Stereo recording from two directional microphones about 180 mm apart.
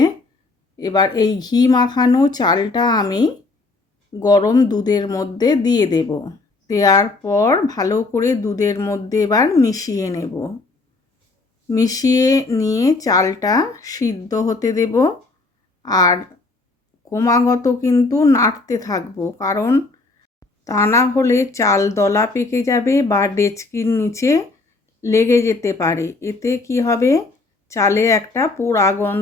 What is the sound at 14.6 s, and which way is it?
Speech, 20° left (ahead or behind).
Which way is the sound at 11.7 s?
20° left (ahead or behind).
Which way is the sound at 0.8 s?
20° left (ahead or behind).